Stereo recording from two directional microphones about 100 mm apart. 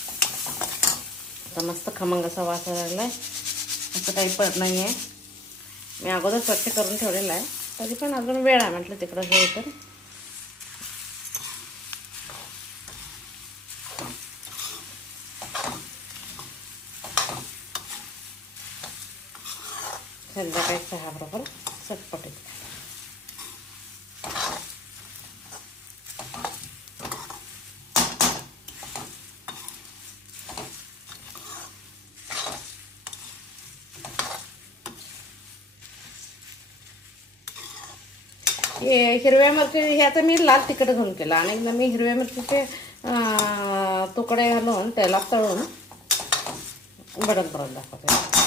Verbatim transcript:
आता मस्त खमंग असा वास लागला आहे. असं काही पडत नाही आहे. मी अगोदर स्वच्छ करून ठेवलेला आहे, तरी पण अजून वेळ आहे म्हटलं तिकडं हे तर. संध्याकाळी चहाबरोबर चटपटीत. हिरव्या मिरची ह्याचं मी लाल तिखट घालून केला आणि एकदा मी हिरव्या मिरचीचे तुकडे घालून तेलात तळून बडत बडत दाखवते.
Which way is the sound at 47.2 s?
40° left (ahead or behind).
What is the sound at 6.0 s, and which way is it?
Speech, 20° left (ahead or behind).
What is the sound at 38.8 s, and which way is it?
A woman's voice, 40° left (ahead or behind).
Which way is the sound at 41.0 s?
35° left (ahead or behind).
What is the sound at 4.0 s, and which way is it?
Sanding, 40° left (ahead or behind).